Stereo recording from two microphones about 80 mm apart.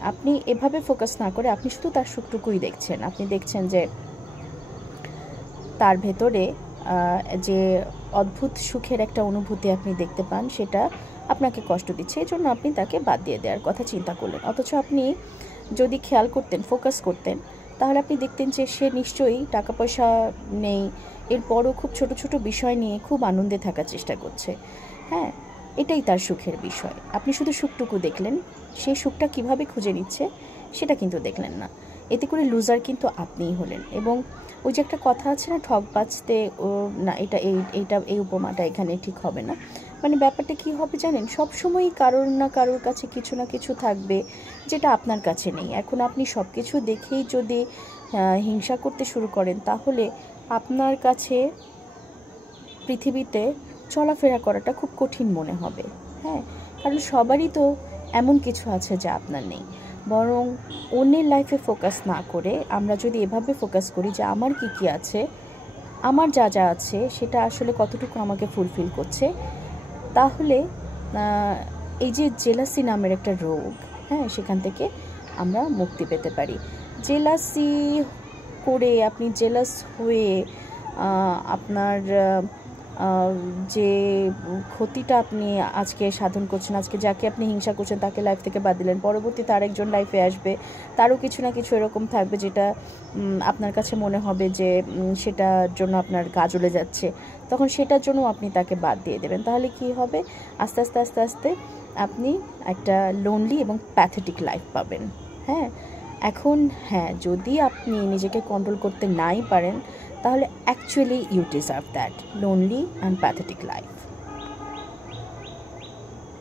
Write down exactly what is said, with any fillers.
আপনি এভাবে ফোকাস না করে আপনি শুধু তার সুখটুকুই দেখছেন। আপনি দেখছেন যে তার ভেতরে যে অদ্ভুত সুখের একটা অনুভূতি আপনি দেখতে পান, সেটা আপনাকে কষ্ট দিচ্ছে, এই জন্য আপনি তাকে বাদ দিয়ে দেওয়ার কথা চিন্তা করলেন। অথচ আপনি যদি খেয়াল করতেন, ফোকাস করতেন, তাহলে আপনি দেখতেন যে সে নিশ্চয়ই টাকা পয়সা নেই, এরপরও খুব ছোট ছোট বিষয় নিয়ে খুব আনন্দে থাকার চেষ্টা করছে। হ্যাঁ, এটাই তার সুখের বিষয়। আপনি শুধু সুখটুকু দেখলেন, সেই সুখটা কিভাবে খুঁজে নিচ্ছে সেটা কিন্তু দেখলেন না। এতে করে লুজার কিন্তু আপনিই হলেন। এবং ওই যে একটা কথা আছে না, ঠক বাঁচতে ও না, এটা এই এইটা এই উপমাটা এখানে ঠিক হবে না। মানে ব্যাপারটা কি হবে জানেন, সবসময়ই কারোর না কারোর কাছে কিছু না কিছু থাকবে যেটা আপনার কাছে নেই। এখন আপনি সব কিছু দেখেই যদি হিংসা করতে শুরু করেন, তাহলে আপনার কাছে পৃথিবীতে চলাফেরা করাটা খুব কঠিন মনে হবে। হ্যাঁ, কারণ সবারই তো এমন কিছু আছে যা আপনার নেই। বরং অন্যের লাইফে ফোকাস না করে আমরা যদি এভাবে ফোকাস করি যে আমার কি কি আছে, আমার যা যা আছে সেটা আসলে কতটুকু আমাকে ফুলফিল করছে, তাহলে এই যে জেলাসি নামের একটা রোগ, হ্যাঁ, সেখান থেকে আমরা মুক্তি পেতে পারি। জেলাসি করে আপনি জেলাস হয়ে আপনার যে ক্ষতিটা আপনি আজকে সাধন করছেন, আজকে যাকে আপনি হিংসা করছেন তাকে লাইফ থেকে বাদ দিলেন, পরবর্তীতে আরেকজন লাইফে আসবে, তারও কিছু না কিছু এরকম থাকবে যেটা আপনার কাছে মনে হবে যে সেটার জন্য আপনার গা জ্বলে যাচ্ছে, তখন সেটার জন্য আপনি তাকে বাদ দিয়ে দেবেন। তাহলে কি হবে, আস্তে আস্তে আস্তে আস্তে আপনি একটা লোনলি এবং প্যাথেটিক লাইফ পাবেন। হ্যাঁ, এখন হ্যাঁ, যদি আপনি নিজেকে কন্ট্রোল করতে নাই পারেন, তাহলে actually you deserve that lonely and pathetic life.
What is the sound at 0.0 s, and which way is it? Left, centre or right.
Speech, left.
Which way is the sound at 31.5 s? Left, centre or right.
Left.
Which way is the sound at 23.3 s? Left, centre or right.
Left.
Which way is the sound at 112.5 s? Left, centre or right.
Left.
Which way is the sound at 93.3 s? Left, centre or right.
Left.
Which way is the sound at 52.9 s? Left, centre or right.
Left.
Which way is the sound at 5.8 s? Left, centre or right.
Left.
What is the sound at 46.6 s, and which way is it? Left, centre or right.
Speech, left.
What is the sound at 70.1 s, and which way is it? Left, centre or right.
Speech, left.